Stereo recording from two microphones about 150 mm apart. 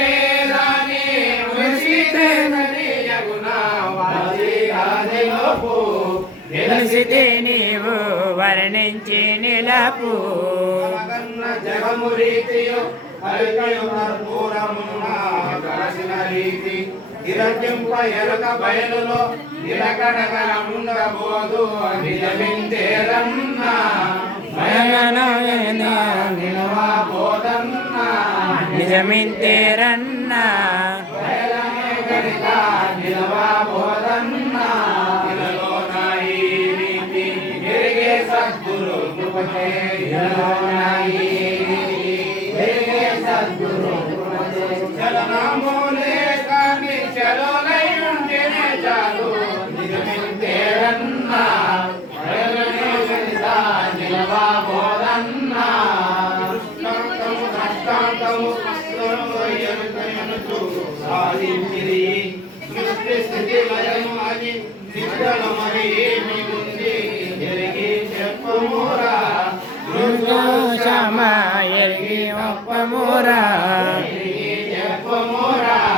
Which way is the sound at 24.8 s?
20° right (ahead or behind).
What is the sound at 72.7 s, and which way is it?
Mantra, 20° right (ahead or behind).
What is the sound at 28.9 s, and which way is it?
Music, 20° right (ahead or behind).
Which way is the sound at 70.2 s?
25° right (ahead or behind).